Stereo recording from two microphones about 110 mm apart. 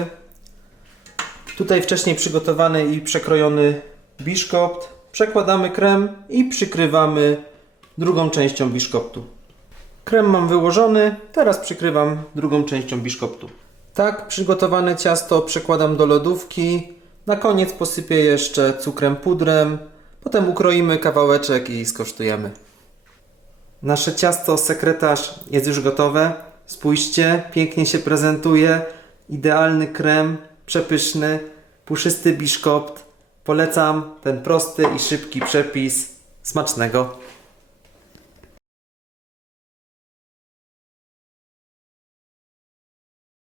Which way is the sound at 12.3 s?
15° right (ahead or behind).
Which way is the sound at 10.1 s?
30° right (ahead or behind).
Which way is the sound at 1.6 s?
25° right (ahead or behind).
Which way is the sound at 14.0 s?
30° right (ahead or behind).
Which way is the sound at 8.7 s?
20° right (ahead or behind).